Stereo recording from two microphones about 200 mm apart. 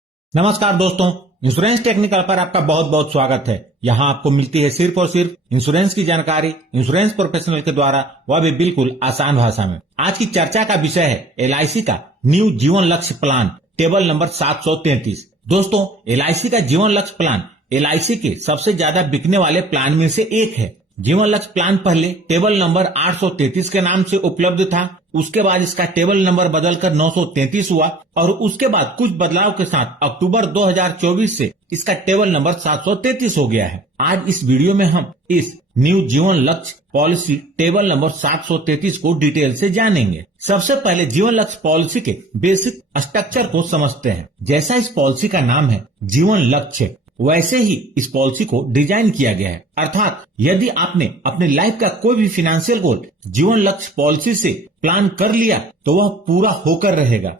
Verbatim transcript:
नमस्कार दोस्तों, insurance technical पर आपका बहुत बहुत स्वागत है। यहाँ आपको मिलती है सिर्फ और सिर्फ इंश्योरेंस की जानकारी इंश्योरेंस प्रोफेशनल के द्वारा, वह भी बिल्कुल आसान भाषा में। आज की चर्चा का विषय है एल आई सी का न्यू जीवन लक्ष्य प्लान, टेबल नंबर सात सौ तैंतीस। दोस्तों, एल आई सी का जीवन लक्ष्य प्लान एल आई सी के सबसे ज्यादा बिकने वाले प्लान में से एक है। जीवन लक्ष्य प्लान पहले टेबल नंबर आठ सौ तैंतीस के नाम से उपलब्ध था, उसके बाद इसका टेबल नंबर बदलकर नौ सौ तैंतीस हुआ और उसके बाद कुछ बदलाव के साथ अक्टूबर दो हज़ार चौबीस से इसका टेबल नंबर सात सौ तैंतीस हो गया है। आज इस वीडियो में हम इस न्यू जीवन लक्ष्य पॉलिसी टेबल नंबर सात सौ तैंतीस को डिटेल से जानेंगे। सबसे पहले जीवन लक्ष्य पॉलिसी के बेसिक स्ट्रक्चर को समझते हैं। जैसा इस पॉलिसी का नाम है जीवन लक्ष्य, वैसे ही इस पॉलिसी को डिजाइन किया गया है। अर्थात यदि आपने अपने लाइफ का कोई भी फाइनेंशियल गोल जीवन लक्ष्य पॉलिसी से प्लान कर लिया तो वह पूरा होकर रहेगा।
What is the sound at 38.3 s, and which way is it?
Speech, 40° right (ahead or behind).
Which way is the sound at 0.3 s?
30° right (ahead or behind).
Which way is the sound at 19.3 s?
35° right (ahead or behind).